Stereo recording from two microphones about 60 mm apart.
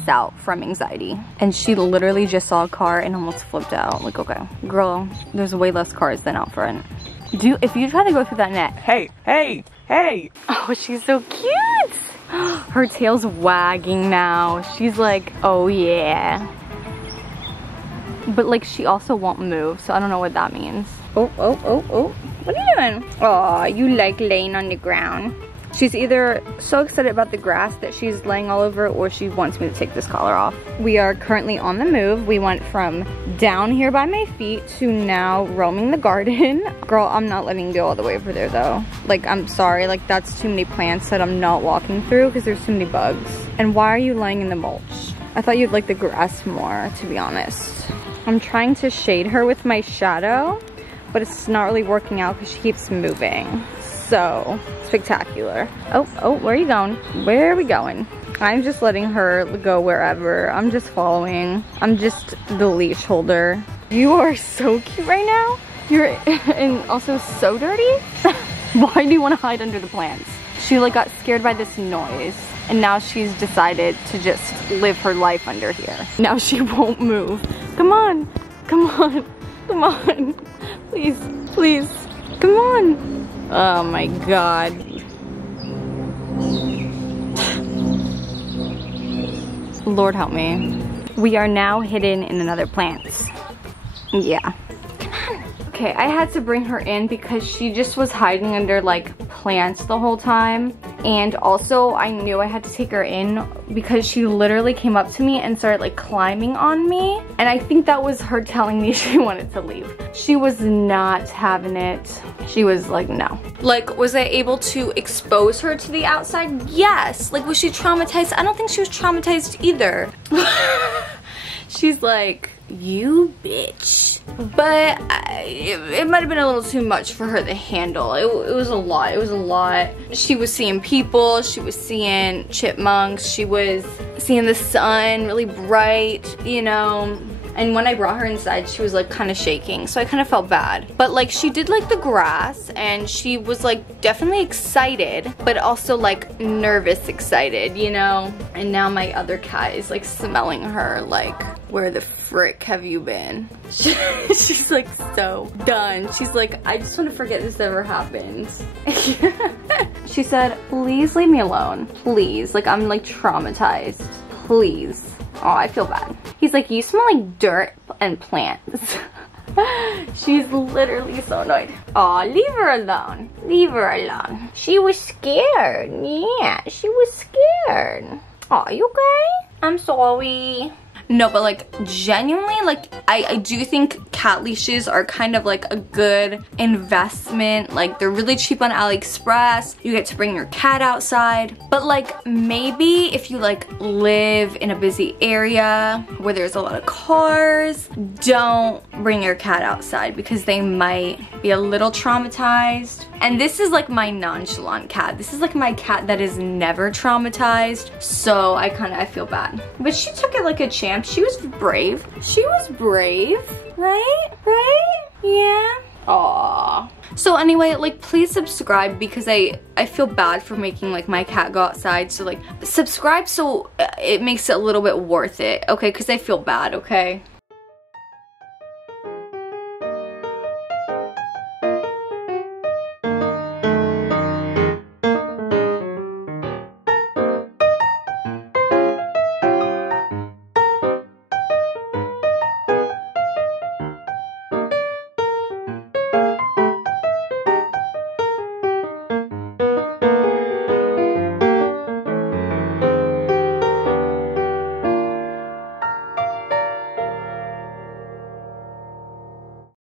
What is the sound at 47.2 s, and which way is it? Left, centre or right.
Speech, left.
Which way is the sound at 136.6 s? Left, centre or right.
Centre.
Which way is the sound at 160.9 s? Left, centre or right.
Right.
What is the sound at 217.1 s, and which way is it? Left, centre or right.
Speech, centre.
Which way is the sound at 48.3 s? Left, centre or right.
Right.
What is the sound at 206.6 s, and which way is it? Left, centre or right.
Speech, centre.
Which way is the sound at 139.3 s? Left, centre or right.
Centre.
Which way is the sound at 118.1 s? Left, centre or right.
Centre.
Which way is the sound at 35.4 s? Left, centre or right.
Centre.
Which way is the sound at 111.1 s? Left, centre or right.
Right.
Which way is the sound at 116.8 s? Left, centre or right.
Centre.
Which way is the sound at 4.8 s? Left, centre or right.
Left.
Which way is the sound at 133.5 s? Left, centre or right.
Centre.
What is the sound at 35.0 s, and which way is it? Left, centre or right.
Speech, centre.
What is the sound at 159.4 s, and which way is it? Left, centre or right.
Speech, right.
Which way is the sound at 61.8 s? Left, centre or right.
Right.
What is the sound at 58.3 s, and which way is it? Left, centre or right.
Speech, right.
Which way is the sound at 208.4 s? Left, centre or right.
Centre.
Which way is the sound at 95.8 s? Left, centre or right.
Right.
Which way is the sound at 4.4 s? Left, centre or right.
Centre.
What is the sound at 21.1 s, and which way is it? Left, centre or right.
Speech, right.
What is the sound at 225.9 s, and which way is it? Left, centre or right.
Speech, centre.